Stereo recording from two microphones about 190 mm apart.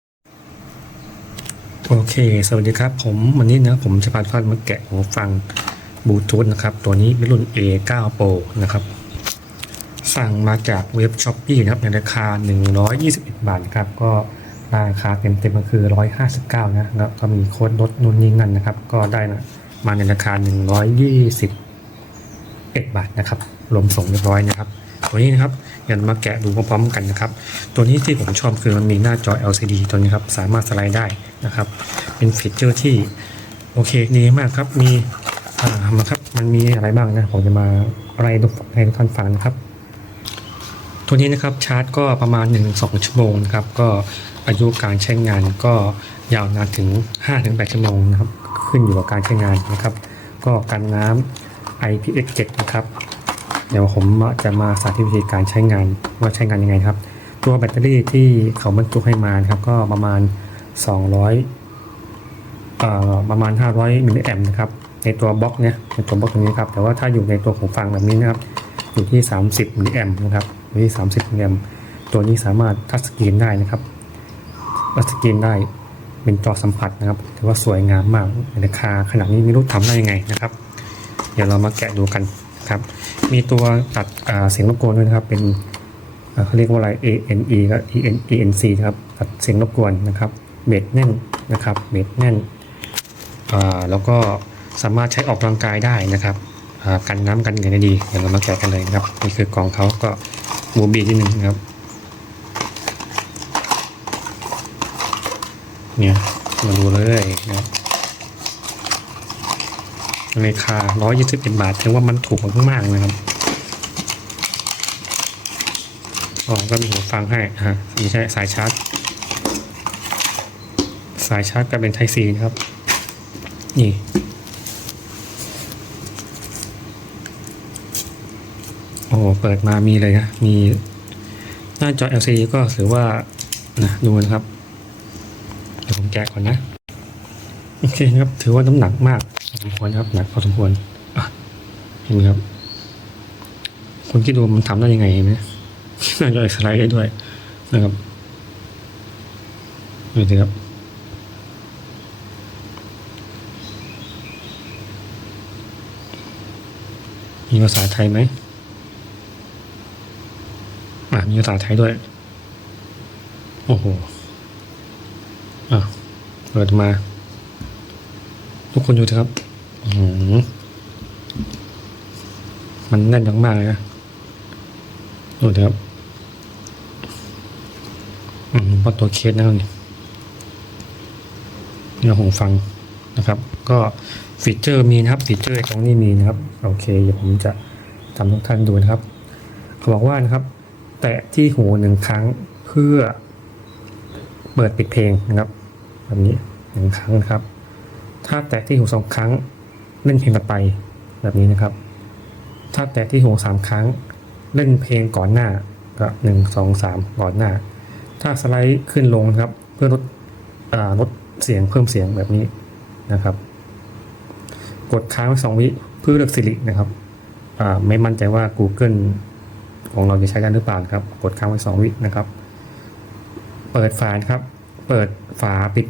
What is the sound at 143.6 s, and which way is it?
Speech, 10° right (ahead or behind).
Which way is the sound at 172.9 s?
10° right (ahead or behind).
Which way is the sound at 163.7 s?
5° right (ahead or behind).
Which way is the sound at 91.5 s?
10° right (ahead or behind).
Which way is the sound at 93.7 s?
10° right (ahead or behind).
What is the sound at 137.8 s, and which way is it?
Speech, 10° right (ahead or behind).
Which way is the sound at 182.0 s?
10° right (ahead or behind).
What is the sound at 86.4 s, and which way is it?
Speech, 10° right (ahead or behind).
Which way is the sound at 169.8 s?
10° right (ahead or behind).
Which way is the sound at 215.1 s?
20° right (ahead or behind).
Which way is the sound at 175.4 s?
10° right (ahead or behind).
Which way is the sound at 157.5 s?
10° right (ahead or behind).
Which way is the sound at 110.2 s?
10° right (ahead or behind).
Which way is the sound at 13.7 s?
25° right (ahead or behind).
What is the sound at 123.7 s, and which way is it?
Speech, 5° right (ahead or behind).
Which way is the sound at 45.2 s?
10° right (ahead or behind).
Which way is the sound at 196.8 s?
15° right (ahead or behind).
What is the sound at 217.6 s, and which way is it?
Speech, 10° right (ahead or behind).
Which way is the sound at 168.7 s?
10° right (ahead or behind).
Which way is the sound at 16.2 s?
15° right (ahead or behind).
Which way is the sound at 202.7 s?
25° right (ahead or behind).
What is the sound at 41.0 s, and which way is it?
Speech, 10° right (ahead or behind).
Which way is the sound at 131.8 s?
10° right (ahead or behind).